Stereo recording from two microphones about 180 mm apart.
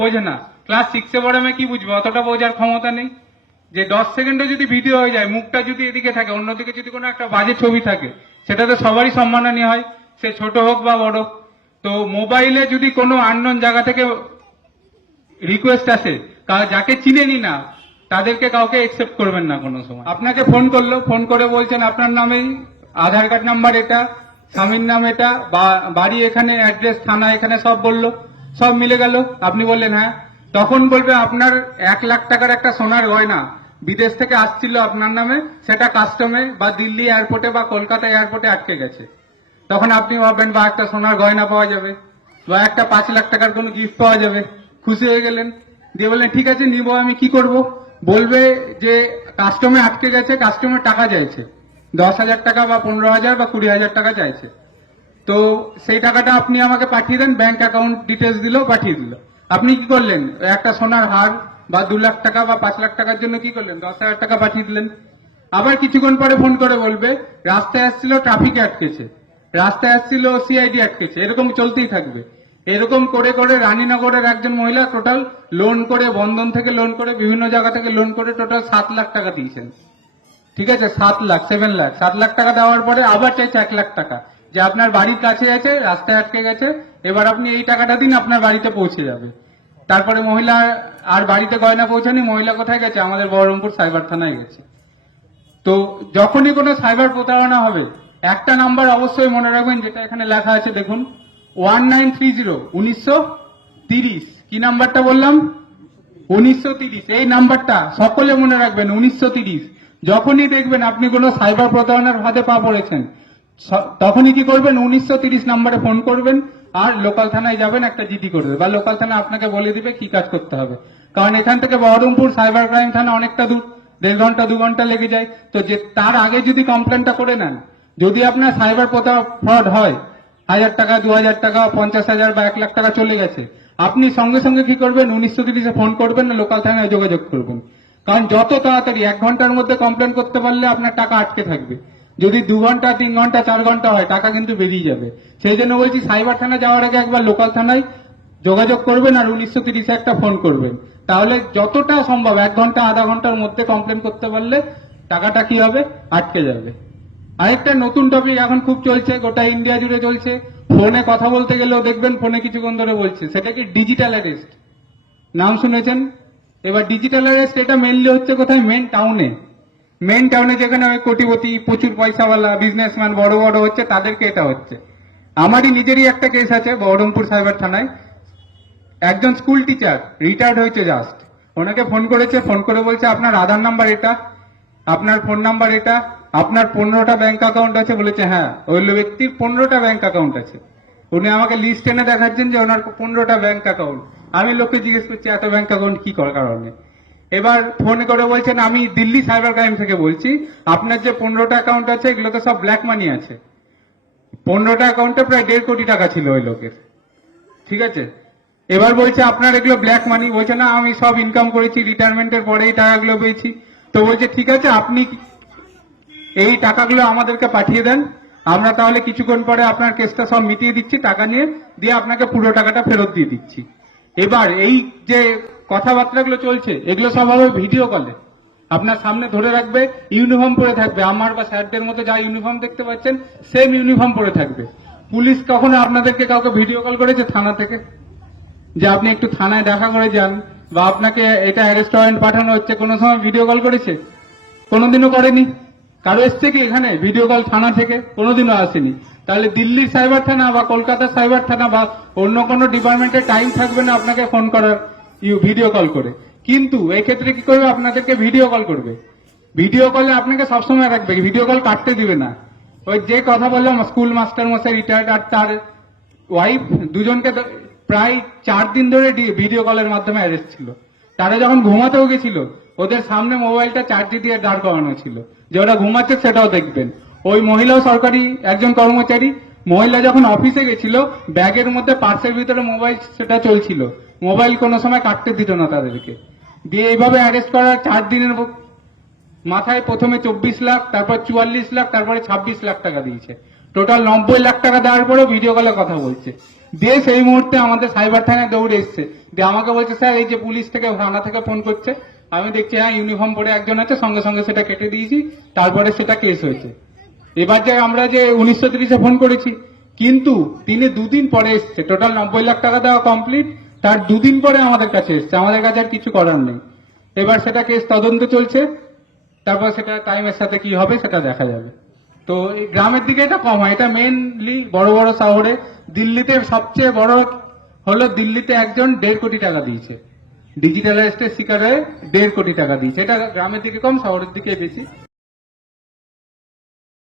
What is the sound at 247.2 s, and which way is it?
A man's voice, 30° right (ahead or behind).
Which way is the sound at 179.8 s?
25° right (ahead or behind).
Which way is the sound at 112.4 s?
30° right (ahead or behind).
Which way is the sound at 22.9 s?
25° right (ahead or behind).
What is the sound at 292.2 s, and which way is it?
Speech, 30° right (ahead or behind).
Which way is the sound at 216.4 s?
25° right (ahead or behind).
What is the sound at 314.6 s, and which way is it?
Speech, 25° right (ahead or behind).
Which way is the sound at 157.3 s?
30° right (ahead or behind).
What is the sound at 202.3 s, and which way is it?
A man's voice, 25° right (ahead or behind).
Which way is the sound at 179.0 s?
25° right (ahead or behind).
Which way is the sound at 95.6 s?
25° right (ahead or behind).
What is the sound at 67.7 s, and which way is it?
Speech, 25° right (ahead or behind).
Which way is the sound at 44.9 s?
25° right (ahead or behind).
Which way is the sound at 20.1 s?
25° right (ahead or behind).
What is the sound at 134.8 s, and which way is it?
A man's voice, 30° right (ahead or behind).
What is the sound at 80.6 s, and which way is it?
Speech, 25° right (ahead or behind).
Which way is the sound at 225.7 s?
25° right (ahead or behind).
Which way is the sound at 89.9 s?
25° right (ahead or behind).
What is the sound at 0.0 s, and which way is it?
A man's voice, 10° right (ahead or behind).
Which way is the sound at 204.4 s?
25° right (ahead or behind).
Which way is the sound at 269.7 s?
30° right (ahead or behind).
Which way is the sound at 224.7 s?
25° right (ahead or behind).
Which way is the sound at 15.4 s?
10° right (ahead or behind).